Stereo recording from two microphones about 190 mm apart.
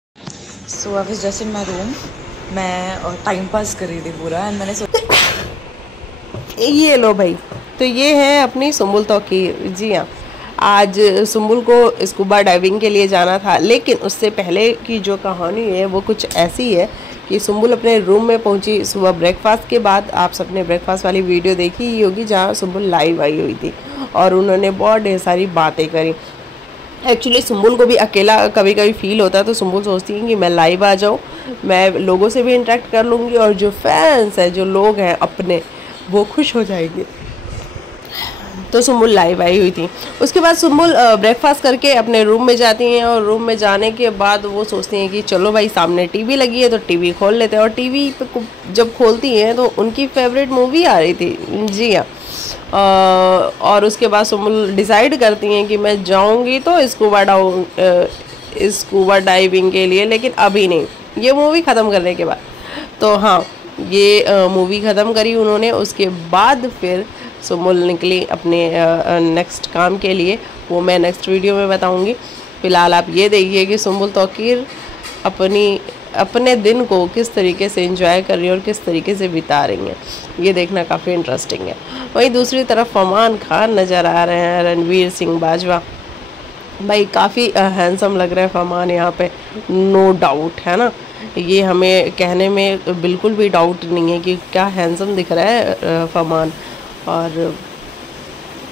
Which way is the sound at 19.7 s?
15° right (ahead or behind).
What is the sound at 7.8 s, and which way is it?
A woman's voice, centre (ahead or behind).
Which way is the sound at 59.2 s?
Centre (ahead or behind).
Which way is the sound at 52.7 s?
5° right (ahead or behind).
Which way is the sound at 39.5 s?
5° left (ahead or behind).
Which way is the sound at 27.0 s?
25° right (ahead or behind).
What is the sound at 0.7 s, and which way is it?
A woman's voice, centre (ahead or behind).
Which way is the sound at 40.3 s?
10° right (ahead or behind).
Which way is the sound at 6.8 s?
20° left (ahead or behind).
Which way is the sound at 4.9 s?
25° left (ahead or behind).